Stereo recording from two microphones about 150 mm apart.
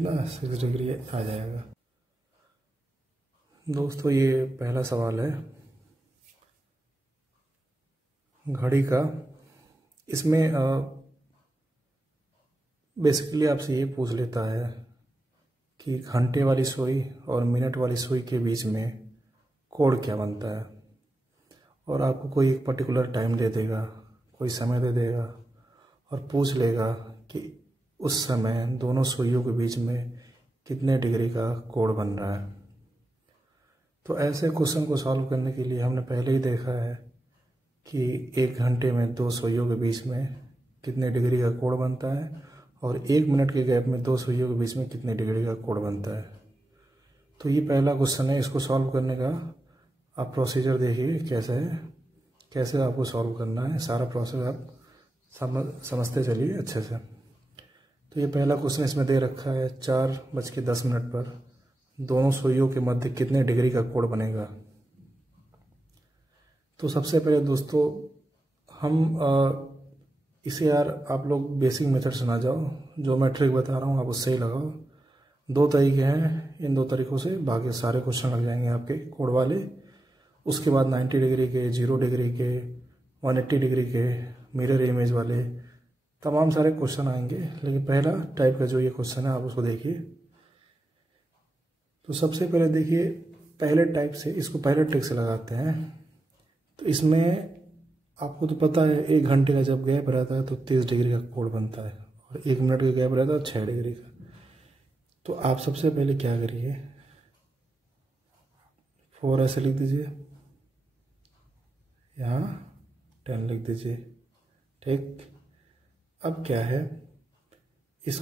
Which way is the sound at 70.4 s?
25° right (ahead or behind).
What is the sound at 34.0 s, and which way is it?
Speech, 20° right (ahead or behind).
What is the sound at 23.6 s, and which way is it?
Speech, 25° right (ahead or behind).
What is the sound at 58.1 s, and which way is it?
A man's voice, 25° right (ahead or behind).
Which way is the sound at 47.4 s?
25° right (ahead or behind).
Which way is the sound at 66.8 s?
25° right (ahead or behind).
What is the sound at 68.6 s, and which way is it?
Mantra, 25° right (ahead or behind).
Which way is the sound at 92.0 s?
40° right (ahead or behind).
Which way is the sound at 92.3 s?
20° right (ahead or behind).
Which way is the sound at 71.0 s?
20° right (ahead or behind).